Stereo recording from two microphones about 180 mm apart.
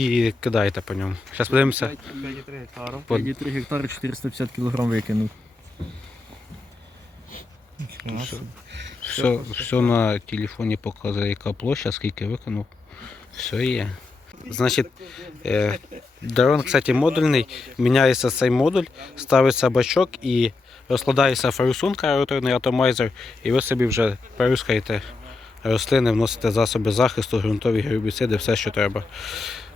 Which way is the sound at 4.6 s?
20° right (ahead or behind).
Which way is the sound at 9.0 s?
5° left (ahead or behind).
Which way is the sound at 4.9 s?
Centre (ahead or behind).